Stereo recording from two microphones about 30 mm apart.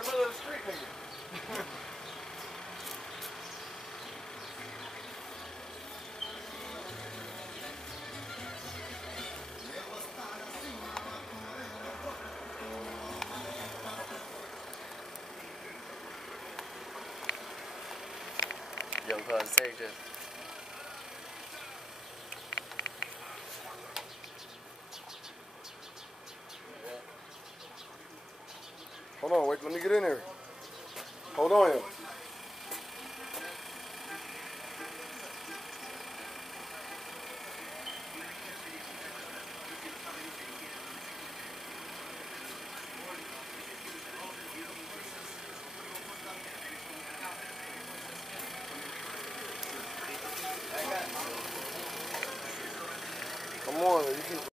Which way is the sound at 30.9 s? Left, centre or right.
Centre.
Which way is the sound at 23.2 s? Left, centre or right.
Centre.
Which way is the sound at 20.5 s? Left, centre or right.
Centre.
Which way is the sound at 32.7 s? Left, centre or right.
Centre.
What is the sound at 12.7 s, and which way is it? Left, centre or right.
Music, centre.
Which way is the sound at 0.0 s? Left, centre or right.
Centre.